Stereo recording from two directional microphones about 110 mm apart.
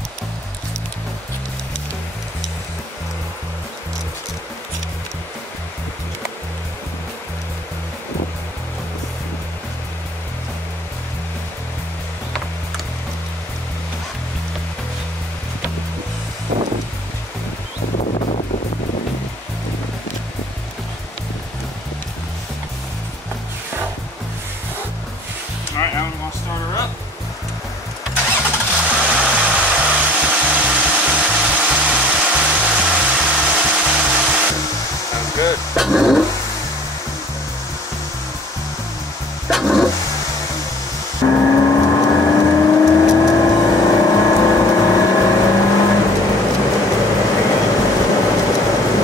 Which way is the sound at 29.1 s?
10° right (ahead or behind).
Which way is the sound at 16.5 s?
70° right (ahead or behind).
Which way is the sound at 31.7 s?
10° right (ahead or behind).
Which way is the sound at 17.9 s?
90° left.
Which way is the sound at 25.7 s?
30° left (ahead or behind).